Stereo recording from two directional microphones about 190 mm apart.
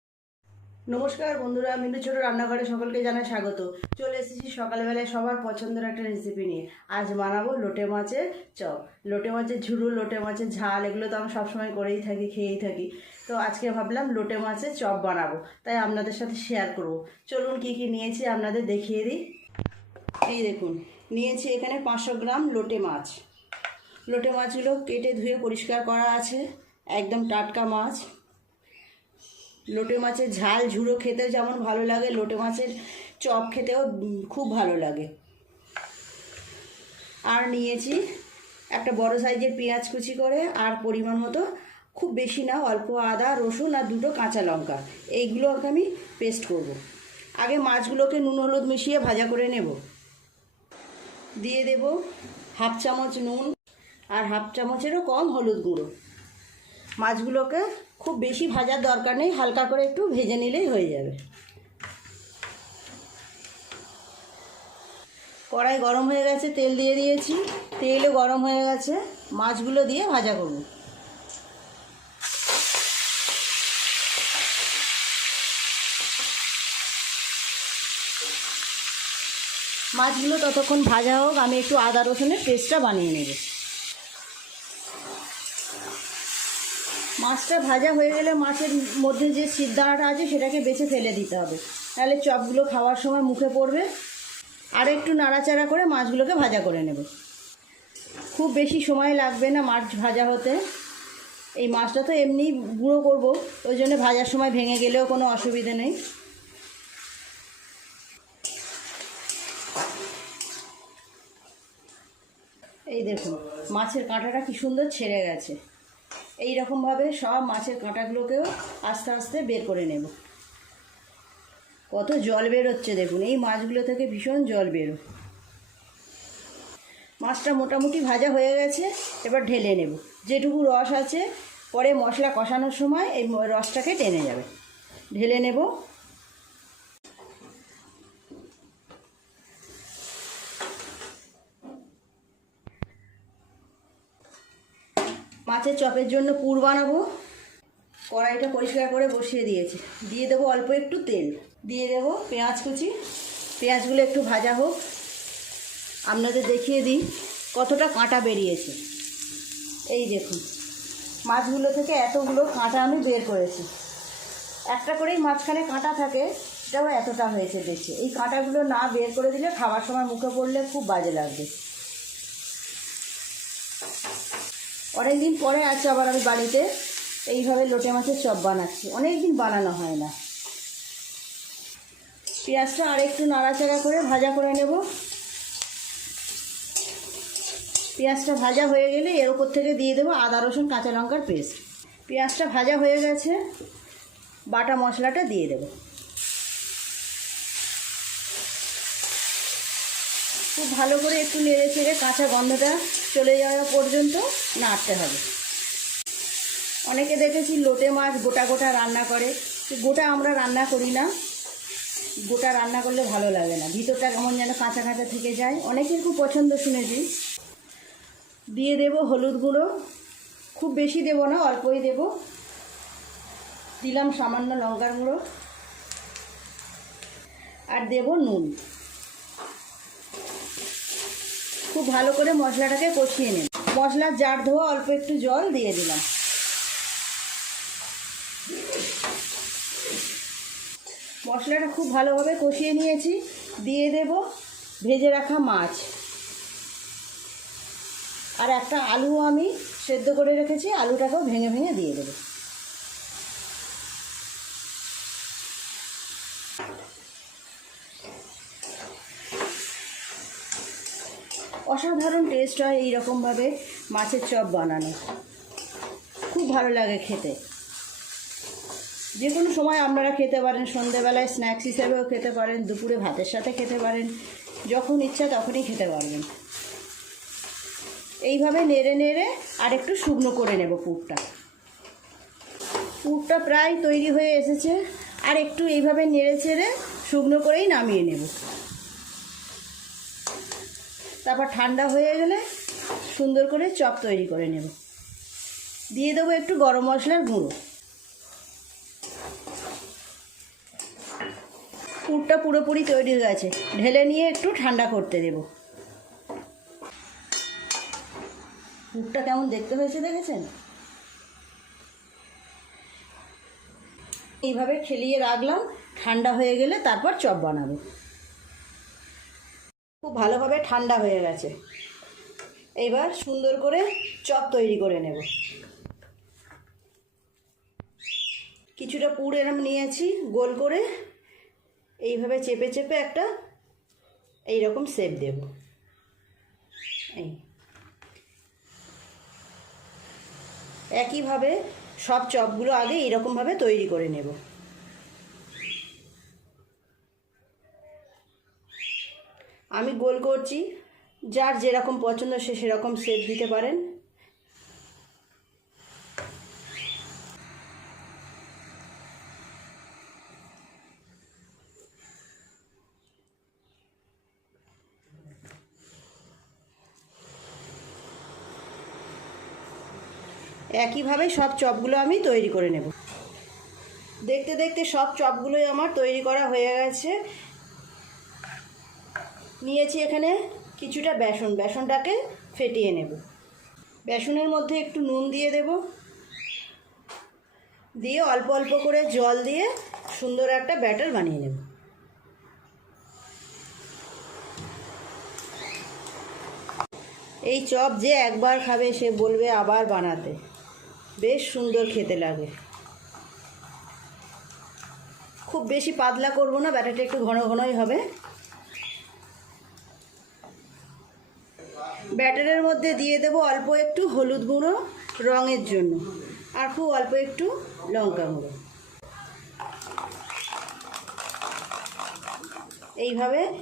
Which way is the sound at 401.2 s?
40° right (ahead or behind).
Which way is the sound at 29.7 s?
40° right (ahead or behind).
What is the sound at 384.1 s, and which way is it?
Speech, 35° right (ahead or behind).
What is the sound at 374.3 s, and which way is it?
Speech, 40° right (ahead or behind).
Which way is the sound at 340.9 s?
40° right (ahead or behind).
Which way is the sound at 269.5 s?
35° right (ahead or behind).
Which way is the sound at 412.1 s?
45° right (ahead or behind).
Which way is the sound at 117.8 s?
40° right (ahead or behind).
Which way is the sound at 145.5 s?
35° right (ahead or behind).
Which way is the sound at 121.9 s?
40° right (ahead or behind).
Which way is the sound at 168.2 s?
15° right (ahead or behind).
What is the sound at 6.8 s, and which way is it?
A woman's voice, 5° left (ahead or behind).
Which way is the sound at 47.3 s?
40° right (ahead or behind).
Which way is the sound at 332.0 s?
40° right (ahead or behind).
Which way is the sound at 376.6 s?
40° right (ahead or behind).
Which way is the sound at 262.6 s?
40° right (ahead or behind).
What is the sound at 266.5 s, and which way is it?
A woman's voice, 40° right (ahead or behind).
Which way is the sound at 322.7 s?
40° right (ahead or behind).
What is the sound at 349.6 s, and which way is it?
A woman's voice, 35° right (ahead or behind).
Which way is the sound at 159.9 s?
30° right (ahead or behind).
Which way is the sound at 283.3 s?
45° right (ahead or behind).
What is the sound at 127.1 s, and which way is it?
Speech, 40° right (ahead or behind).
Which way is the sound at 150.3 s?
45° right (ahead or behind).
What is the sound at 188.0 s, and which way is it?
A woman's voice, 40° right (ahead or behind).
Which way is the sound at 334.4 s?
40° right (ahead or behind).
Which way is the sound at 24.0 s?
35° right (ahead or behind).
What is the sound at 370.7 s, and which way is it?
Speech, 40° right (ahead or behind).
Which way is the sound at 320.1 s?
35° right (ahead or behind).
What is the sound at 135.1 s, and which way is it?
Speech, 35° right (ahead or behind).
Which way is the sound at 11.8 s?
5° left (ahead or behind).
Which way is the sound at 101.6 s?
35° right (ahead or behind).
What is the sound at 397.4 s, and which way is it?
Speech, 35° right (ahead or behind).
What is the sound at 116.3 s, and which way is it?
A woman's voice, 40° right (ahead or behind).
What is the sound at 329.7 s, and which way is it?
A woman's voice, 40° right (ahead or behind).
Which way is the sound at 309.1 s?
30° right (ahead or behind).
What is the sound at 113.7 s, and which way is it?
A woman's voice, 35° right (ahead or behind).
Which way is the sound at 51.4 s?
40° right (ahead or behind).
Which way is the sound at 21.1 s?
30° right (ahead or behind).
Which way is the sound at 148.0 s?
45° right (ahead or behind).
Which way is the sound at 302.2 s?
45° right (ahead or behind).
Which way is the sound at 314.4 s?
30° right (ahead or behind).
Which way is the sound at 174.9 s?
25° right (ahead or behind).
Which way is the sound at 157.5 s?
30° right (ahead or behind).